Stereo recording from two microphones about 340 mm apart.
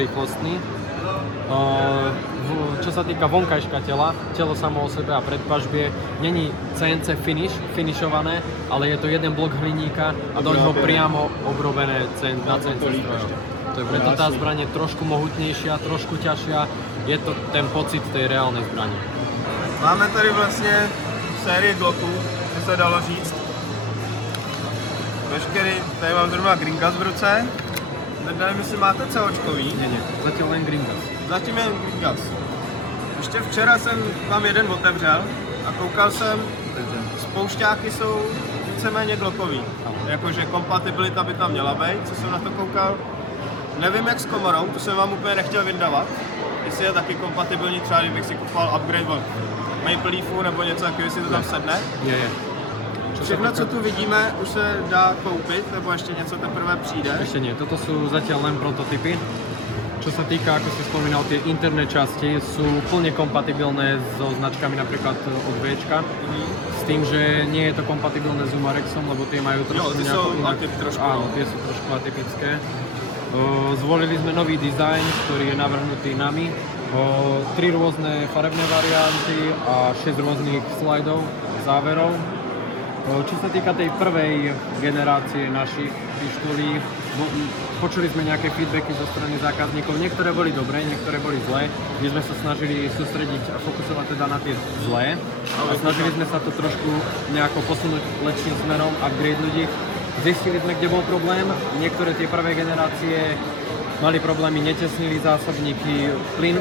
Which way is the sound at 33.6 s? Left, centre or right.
Centre.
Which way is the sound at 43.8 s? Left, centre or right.
Centre.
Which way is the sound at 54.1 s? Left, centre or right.
Centre.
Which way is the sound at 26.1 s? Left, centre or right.
Centre.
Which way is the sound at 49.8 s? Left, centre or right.
Centre.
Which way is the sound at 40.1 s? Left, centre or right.
Centre.